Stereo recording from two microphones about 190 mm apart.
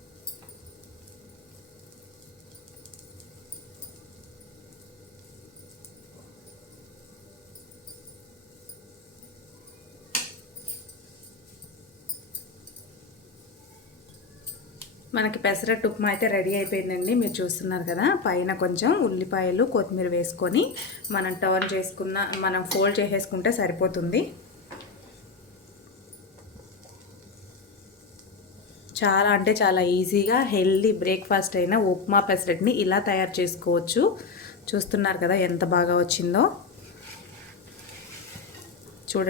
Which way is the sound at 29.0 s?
70° left (ahead or behind).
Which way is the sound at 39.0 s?
55° left (ahead or behind).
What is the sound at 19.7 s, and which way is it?
Speech, 75° left (ahead or behind).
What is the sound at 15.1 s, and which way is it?
Speech, 65° left (ahead or behind).